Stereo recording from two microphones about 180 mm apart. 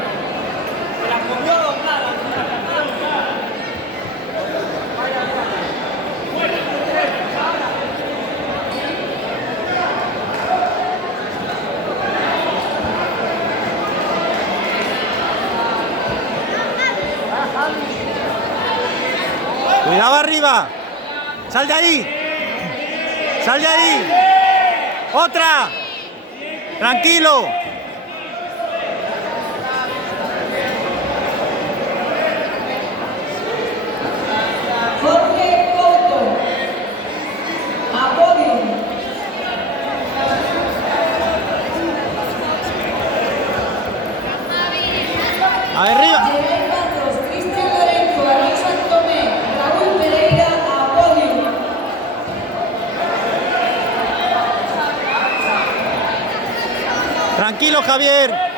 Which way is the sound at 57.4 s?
25° right (ahead or behind).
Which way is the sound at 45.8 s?
25° right (ahead or behind).